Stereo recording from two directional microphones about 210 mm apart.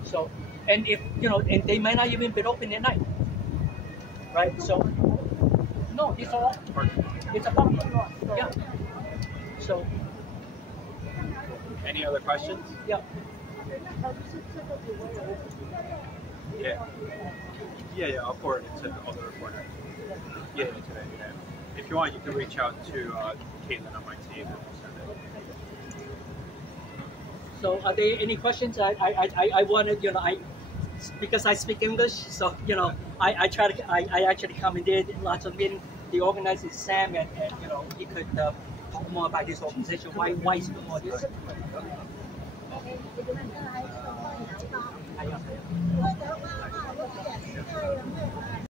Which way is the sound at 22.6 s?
Centre (ahead or behind).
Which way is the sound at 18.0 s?
Centre (ahead or behind).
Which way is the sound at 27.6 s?
20° left (ahead or behind).